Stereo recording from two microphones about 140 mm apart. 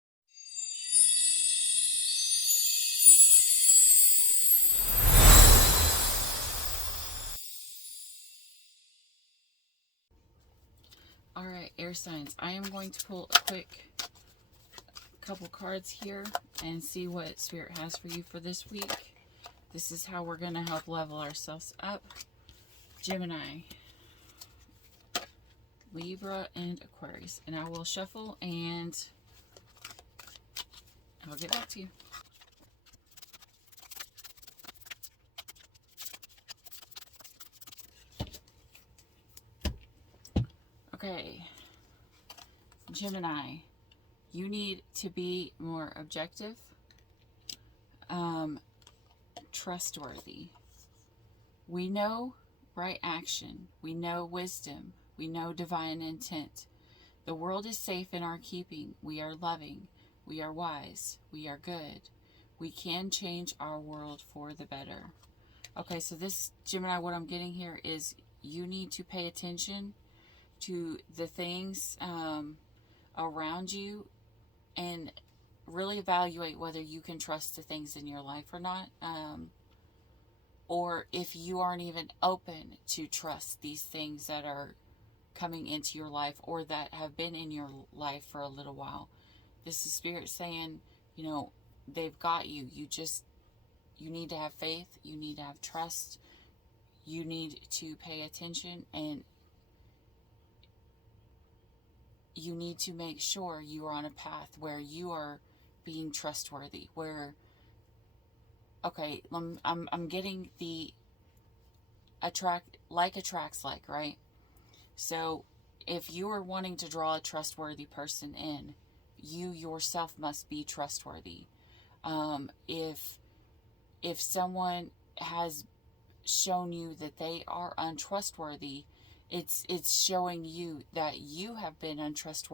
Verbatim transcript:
All right, air signs. I am going to pull a quick couple cards here and see what Spirit has for you for this week. This is how we're going to help level ourselves up. Gemini, Libra, and Aquarius. And I will shuffle and I'll get back to you. Okay, Gemini, you need to be more objective, um, trustworthy. We know right action. We know wisdom. We know divine intent. The world is safe in our keeping. We are loving. We are wise. We are good. We can change our world for the better. Okay, so this, Gemini, what I'm getting here is you need to pay attention to the things um, around you and really evaluate whether you can trust the things in your life or not, um, or if you aren't even open to trust these things that are coming into your life or that have been in your life for a little while. This is Spirit saying, you know, they've got you. You just, you need to have faith. You need to have trust. You need to pay attention, and you need to make sure you are on a path where you are being trustworthy, where, okay, I'm, I'm, I'm getting the attract, like attracts like, right? So if you are wanting to draw a trustworthy person in, you yourself must be trustworthy. Um, if, if someone has shown you that they are untrustworthy, It's it's showing you that you have been untrustworthy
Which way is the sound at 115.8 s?
35° left (ahead or behind).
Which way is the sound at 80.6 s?
35° left (ahead or behind).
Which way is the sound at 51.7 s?
35° left (ahead or behind).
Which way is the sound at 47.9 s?
35° left (ahead or behind).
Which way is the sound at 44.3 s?
40° left (ahead or behind).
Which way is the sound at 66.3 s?
30° left (ahead or behind).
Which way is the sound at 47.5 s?
45° left (ahead or behind).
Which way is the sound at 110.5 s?
35° left (ahead or behind).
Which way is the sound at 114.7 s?
35° left (ahead or behind).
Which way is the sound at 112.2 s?
35° left (ahead or behind).